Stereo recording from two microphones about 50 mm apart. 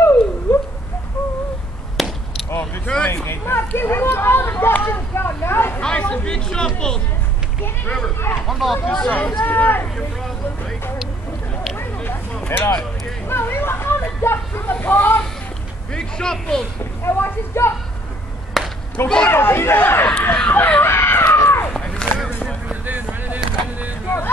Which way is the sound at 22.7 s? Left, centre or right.
Right.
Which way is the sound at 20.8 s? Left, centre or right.
Left.